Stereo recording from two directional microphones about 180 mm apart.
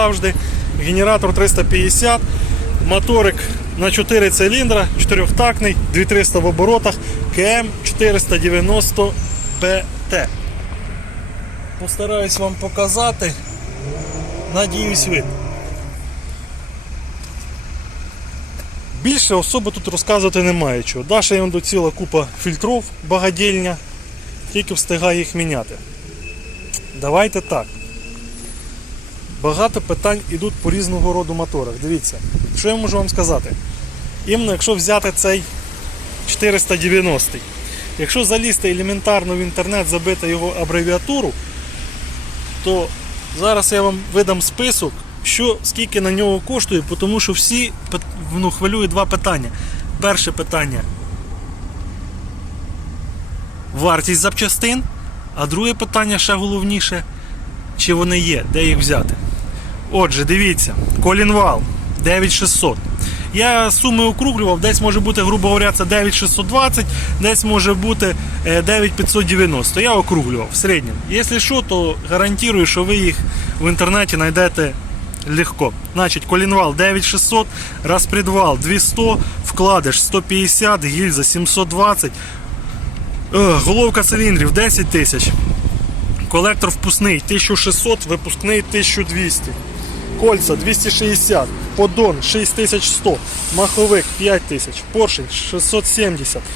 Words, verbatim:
завжди. Генератор триста п'ятдесят, моторик на чотири циліндра, чотирьохтактний, дві тисячі триста в оборотах, ке ем чотириста дев'яносто пі те. Постараюсь вам показати, надіюсь видно. Більше особи тут розказувати немає чого. Даша їм до ціла купа фільтрів, багадільня, тільки встигає їх міняти. Давайте так. Багато питань йдуть по різного роду моторах. Дивіться, що я можу вам сказати. Іменно якщо взяти цей чотириста дев'яносто, якщо залізти елементарно в інтернет, забити його абревіатуру, то зараз я вам видам список, що, скільки на нього коштує, тому що всі ну, хвилюють два питання. Перше питання – вартість запчастин, а друге питання, ще головніше, чи вони є, де їх взяти. Отже, дивіться, колінвал дев'ять шістсот. Я суми округлював, десь може бути, грубо говоря, це дев'ять шістсот двадцять, десь може бути дев'ять п'ятсот дев'яносто. Я округлював в середньому. Якщо що, то гарантую, що ви їх в інтернеті знайдете легко. Значить, колінвал дев'ять шістсот, розпредвал двісті, вкладиш сто п'ятдесят, гільза сімсот двадцять, головка циліндрів десять тисяч, колектор впускний тисяча шістсот, випускний тисяча двісті, кольця двісті шістдесят, поддон шість тисяч сто, маховик п'ять тисяч, поршень шістсот сімдесят.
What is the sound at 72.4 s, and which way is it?
Speech, 5° right (ahead or behind).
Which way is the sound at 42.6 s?
5° left (ahead or behind).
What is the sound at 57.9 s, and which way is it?
Speech, 5° right (ahead or behind).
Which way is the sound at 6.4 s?
10° left (ahead or behind).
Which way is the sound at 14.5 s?
25° right (ahead or behind).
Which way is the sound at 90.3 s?
20° right (ahead or behind).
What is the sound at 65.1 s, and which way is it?
Speech, centre (ahead or behind).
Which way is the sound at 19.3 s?
5° right (ahead or behind).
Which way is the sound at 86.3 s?
10° right (ahead or behind).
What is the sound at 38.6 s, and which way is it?
Speech, 10° right (ahead or behind).